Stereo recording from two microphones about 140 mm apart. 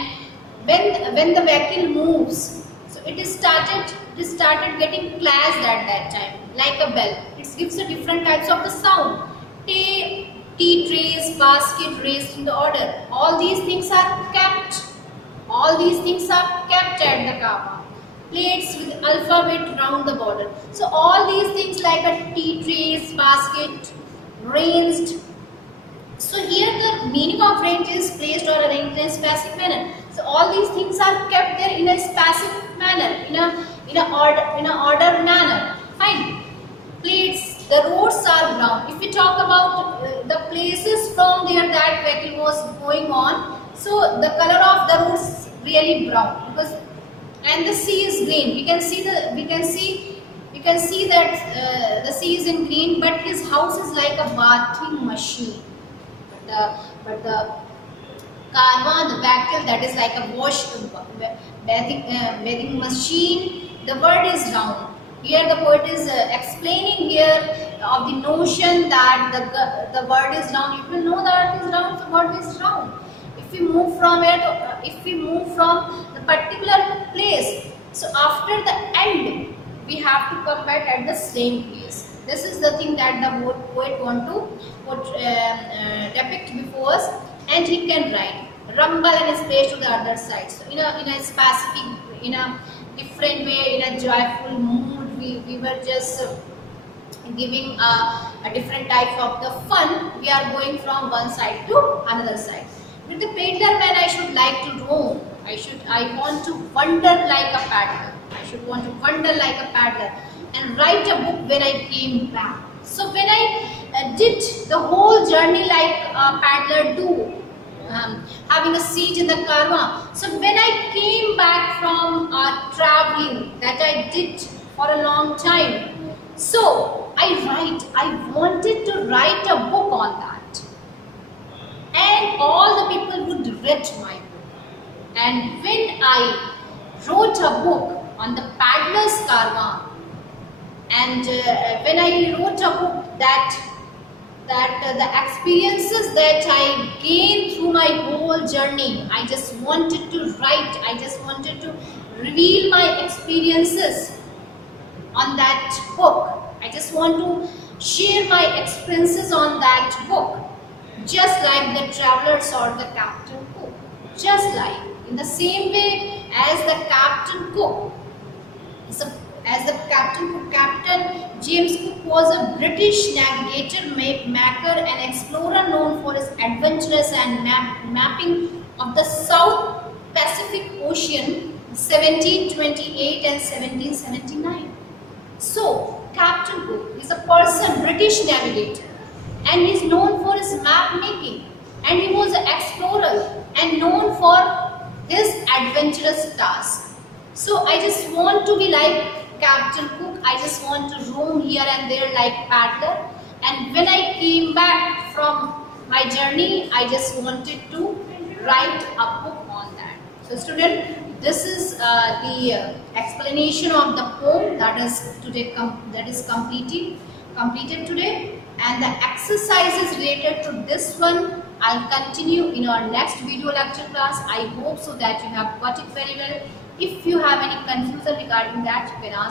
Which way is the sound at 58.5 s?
25° left (ahead or behind).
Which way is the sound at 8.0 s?
30° left (ahead or behind).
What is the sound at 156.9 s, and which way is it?
A woman's voice, 25° left (ahead or behind).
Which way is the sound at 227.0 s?
20° left (ahead or behind).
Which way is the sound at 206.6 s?
30° left (ahead or behind).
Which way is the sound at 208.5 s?
25° left (ahead or behind).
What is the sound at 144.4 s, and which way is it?
A woman's voice, 25° left (ahead or behind).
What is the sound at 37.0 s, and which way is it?
A woman's voice, 30° left (ahead or behind).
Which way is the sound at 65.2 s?
30° left (ahead or behind).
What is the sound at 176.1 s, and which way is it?
A woman's voice, 35° left (ahead or behind).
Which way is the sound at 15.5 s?
25° left (ahead or behind).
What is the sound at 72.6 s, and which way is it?
A woman's voice, 25° left (ahead or behind).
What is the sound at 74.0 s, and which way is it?
A woman's voice, 25° left (ahead or behind).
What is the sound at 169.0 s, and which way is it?
A woman's voice, 30° left (ahead or behind).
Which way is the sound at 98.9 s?
25° left (ahead or behind).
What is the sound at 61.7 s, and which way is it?
A woman's voice, 30° left (ahead or behind).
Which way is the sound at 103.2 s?
35° left (ahead or behind).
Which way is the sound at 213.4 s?
30° left (ahead or behind).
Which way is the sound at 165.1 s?
25° left (ahead or behind).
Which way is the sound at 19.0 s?
35° left (ahead or behind).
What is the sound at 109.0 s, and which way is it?
A woman's voice, 25° left (ahead or behind).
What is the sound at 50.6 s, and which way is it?
A woman's voice, 30° left (ahead or behind).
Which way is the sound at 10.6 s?
35° left (ahead or behind).